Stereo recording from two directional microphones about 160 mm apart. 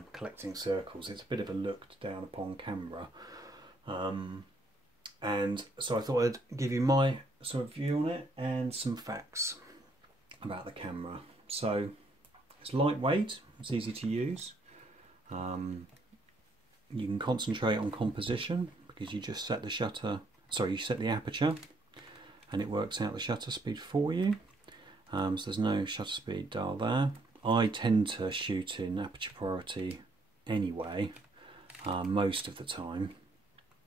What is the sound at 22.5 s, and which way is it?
Speech, 30° right (ahead or behind).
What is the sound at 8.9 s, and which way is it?
Speech, 20° right (ahead or behind).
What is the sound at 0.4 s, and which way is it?
Speech, 25° right (ahead or behind).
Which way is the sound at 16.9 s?
30° right (ahead or behind).